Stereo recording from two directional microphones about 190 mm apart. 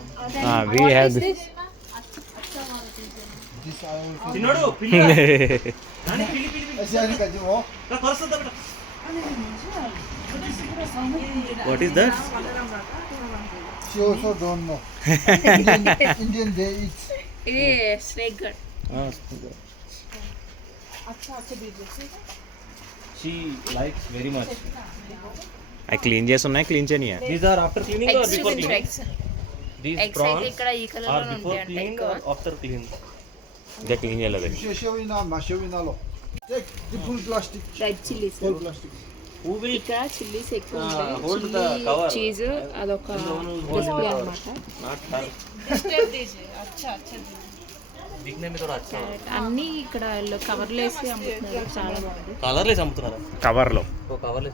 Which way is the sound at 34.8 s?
35° right (ahead or behind).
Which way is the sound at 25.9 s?
20° right (ahead or behind).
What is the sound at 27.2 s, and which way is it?
Speech, 50° right (ahead or behind).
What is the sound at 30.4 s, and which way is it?
Speech, 20° left (ahead or behind).